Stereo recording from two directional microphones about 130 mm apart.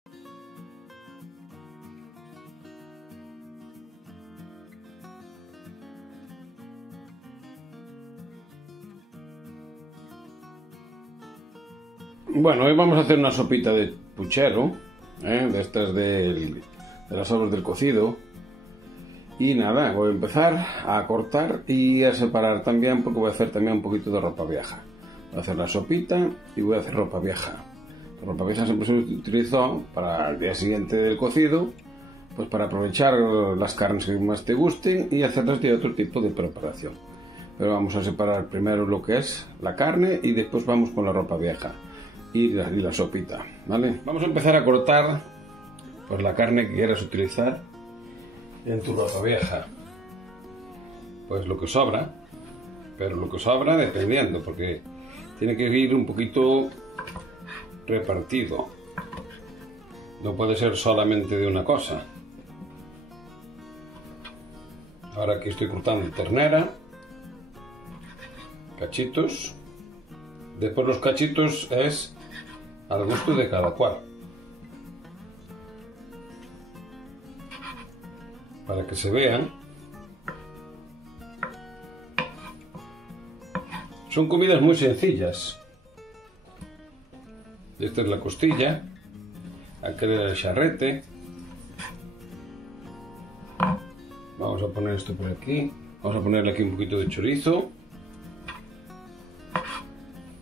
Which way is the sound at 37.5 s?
25° right (ahead or behind).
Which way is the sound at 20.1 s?
25° right (ahead or behind).